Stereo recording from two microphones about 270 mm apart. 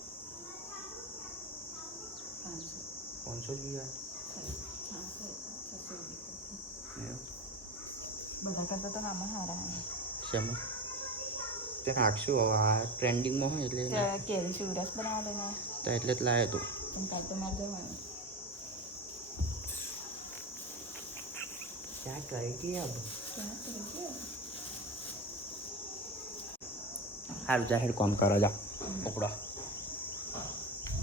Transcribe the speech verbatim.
પાંચસો જોઈએ બધા કરતા તો આમાં સારા શેમાં તે નાખશું હવે આ ટ્રેન્ડિંગમાં હોય એટલે કેરી સુરસ બનાવે ને તો એટલે જ લાવ્યો તો પણ કાલ તો મારે જવાનું क्या करेगी अब हार जाहिर कौन करा जा पकड़ा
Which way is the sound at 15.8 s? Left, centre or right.
Centre.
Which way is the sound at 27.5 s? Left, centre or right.
Centre.